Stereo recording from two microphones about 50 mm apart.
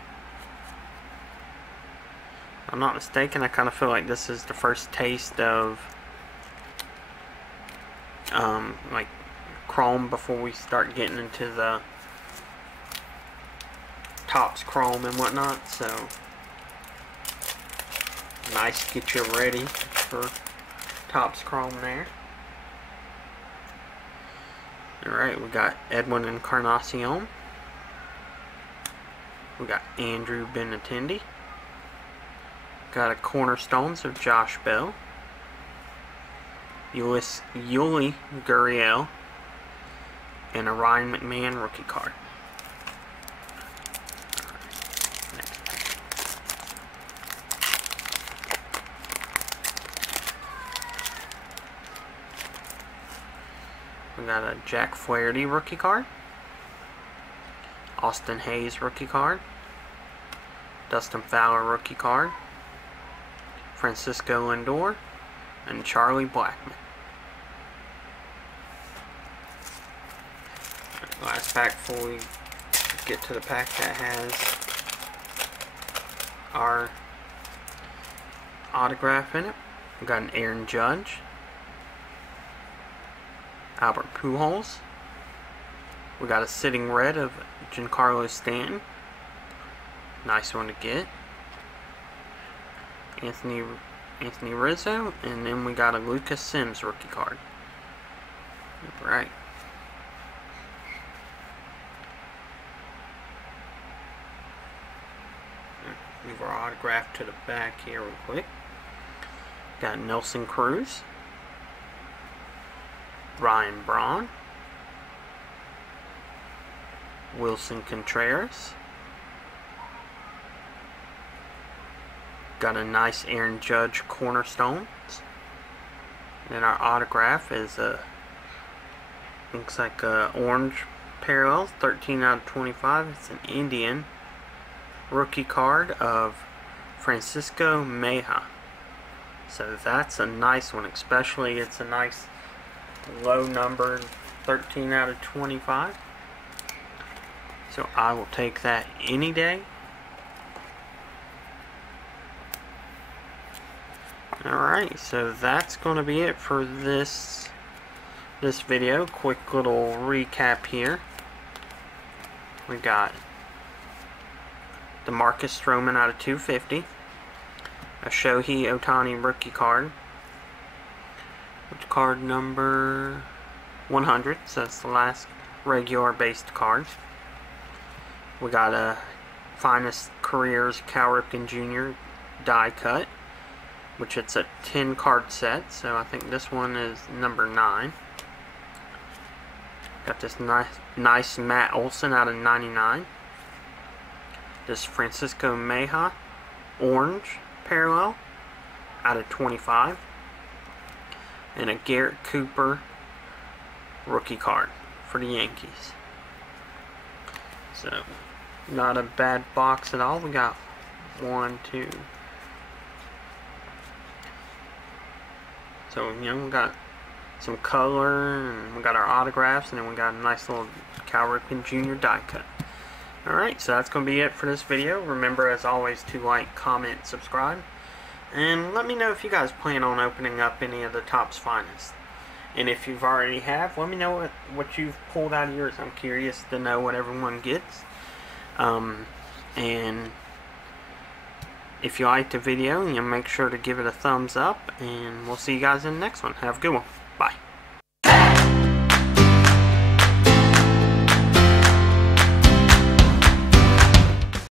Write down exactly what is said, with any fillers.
If I'm not mistaken, I kind of feel like this is the first taste of um, like chrome before we start getting into the Topps chrome and whatnot. So nice to get you ready for Topps chrome there. Alright, we got Edwin Encarnacion. We got Andrew Benintendi. Got a Cornerstones of Josh Bell. Ulis, Yuli Gurriel. And a Ryan McMahon rookie card. We got a Jack Flaherty rookie card. Austin Hayes rookie card. Dustin Fowler rookie card. Francisco Lindor. And Charlie Blackmon. Last pack before we get to the pack that has our autograph in it. We got an Aaron Judge. Albert Pujols. We got a sitting red of Giancarlo Stanton. Nice one to get. Anthony Anthony Rizzo, and then we got a Lucas Sims rookie card. Alright. Move our autograph to the back here real quick. Got Nelson Cruz. Ryan Braun. Wilson Contreras. Got a nice Aaron Judge Cornerstones. Then our autograph is a looks like a orange parallel, thirteen out of twenty-five. It's an Indian rookie card of Francisco Mejia. So that's a nice one, especially it's a nice low numbered thirteen out of twenty-five. So I will take that any day. Alright, so that's going to be it for this this video. Quick little recap here. We got the Marcus Stroman out of two fifty. A Shohei Ohtani rookie card. Which card number one hundred, so that's the last regular based card. We got a Finest Careers Cal Ripken Junior die cut, which it's a ten card set, so I think this one is number nine. Got this nice, nice Matt Olson out of ninety-nine. This Francisco Mejia orange parallel out of twenty-five. And a Garrett Cooper rookie card for the Yankees. So, not a bad box at all. We got one, two. So, you know, we got some color, and we got our autographs, and then we got a nice little Cal Ripken Junior die cut. Alright, so that's going to be it for this video. Remember, as always, to like, comment, subscribe. And let me know if you guys plan on opening up any of the Topps Finest. And if you've already have, let me know what, what you've pulled out of yours. I'm curious to know what everyone gets. Um, and if you liked the video, you know, make sure to give it a thumbs up. And we'll see you guys in the next one. Have a good one. Bye.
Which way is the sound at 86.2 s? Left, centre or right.
Centre.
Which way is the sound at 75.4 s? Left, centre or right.
Centre.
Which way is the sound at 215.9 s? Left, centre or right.
Centre.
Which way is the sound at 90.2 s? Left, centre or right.
Centre.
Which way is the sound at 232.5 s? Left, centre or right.
Centre.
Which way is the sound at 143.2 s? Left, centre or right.
Right.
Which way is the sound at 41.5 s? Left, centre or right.
Centre.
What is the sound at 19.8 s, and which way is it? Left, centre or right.
Crumpling, centre.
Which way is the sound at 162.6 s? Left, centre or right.
Centre.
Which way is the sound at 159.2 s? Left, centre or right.
Left.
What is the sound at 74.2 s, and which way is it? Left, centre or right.
Crumpling, centre.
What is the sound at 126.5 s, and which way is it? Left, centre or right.
Speech, centre.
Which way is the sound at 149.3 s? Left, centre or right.
Centre.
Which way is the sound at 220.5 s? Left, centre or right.
Centre.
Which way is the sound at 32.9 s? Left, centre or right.
Centre.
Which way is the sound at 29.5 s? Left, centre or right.
Centre.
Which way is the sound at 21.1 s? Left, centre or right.
Right.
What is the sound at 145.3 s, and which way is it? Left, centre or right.
Speech, centre.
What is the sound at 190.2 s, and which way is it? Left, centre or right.
Speech, centre.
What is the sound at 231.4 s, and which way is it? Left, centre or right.
Speech, centre.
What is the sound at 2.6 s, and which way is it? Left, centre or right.
Speech, centre.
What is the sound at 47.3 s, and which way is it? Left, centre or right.
Crumpling, centre.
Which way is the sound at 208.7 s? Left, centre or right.
Centre.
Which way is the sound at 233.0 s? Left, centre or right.
Left.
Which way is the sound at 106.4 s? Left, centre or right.
Centre.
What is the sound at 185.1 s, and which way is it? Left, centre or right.
Speech, centre.